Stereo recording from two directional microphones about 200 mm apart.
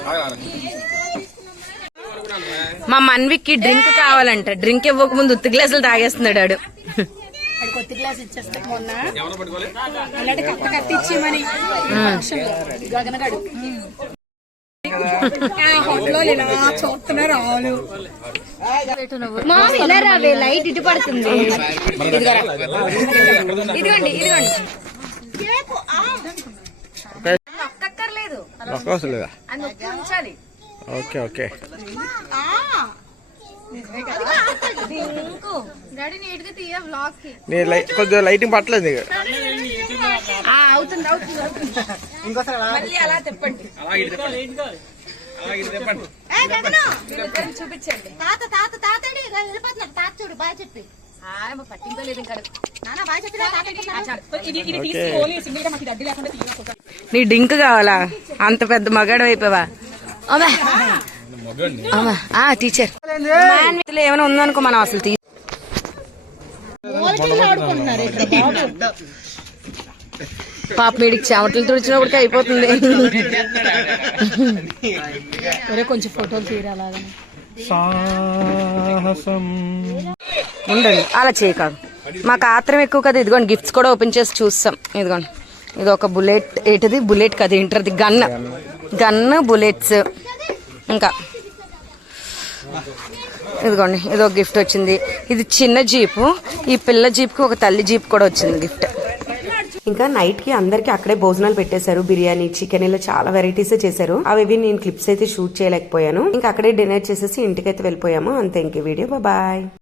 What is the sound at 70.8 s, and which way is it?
A man's voice, 20° right (ahead or behind).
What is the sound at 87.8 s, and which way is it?
Speech, centre (ahead or behind).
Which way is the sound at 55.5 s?
25° right (ahead or behind).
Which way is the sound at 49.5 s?
45° right (ahead or behind).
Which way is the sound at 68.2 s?
65° right (ahead or behind).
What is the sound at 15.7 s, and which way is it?
Speech, 45° right (ahead or behind).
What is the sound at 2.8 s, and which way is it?
Speech, centre (ahead or behind).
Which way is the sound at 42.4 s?
10° left (ahead or behind).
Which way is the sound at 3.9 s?
Centre (ahead or behind).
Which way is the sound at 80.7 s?
Centre (ahead or behind).